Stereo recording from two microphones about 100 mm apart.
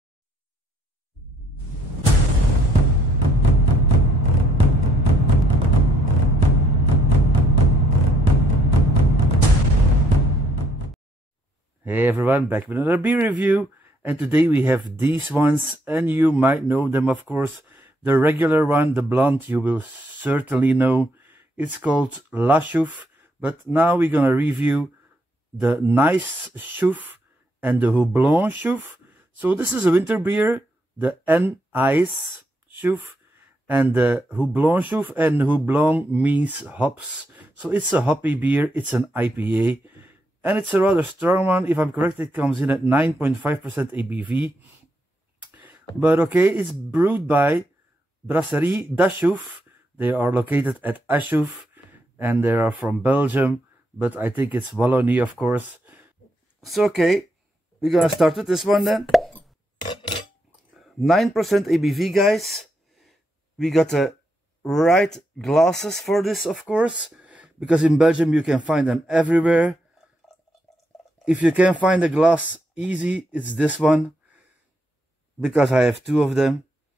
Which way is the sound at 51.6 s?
20° right (ahead or behind).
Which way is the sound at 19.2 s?
15° right (ahead or behind).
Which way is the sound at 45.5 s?
15° right (ahead or behind).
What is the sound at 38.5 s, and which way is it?
Speech, 15° right (ahead or behind).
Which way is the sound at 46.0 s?
15° right (ahead or behind).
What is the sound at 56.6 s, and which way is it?
Speech, centre (ahead or behind).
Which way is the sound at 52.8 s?
15° right (ahead or behind).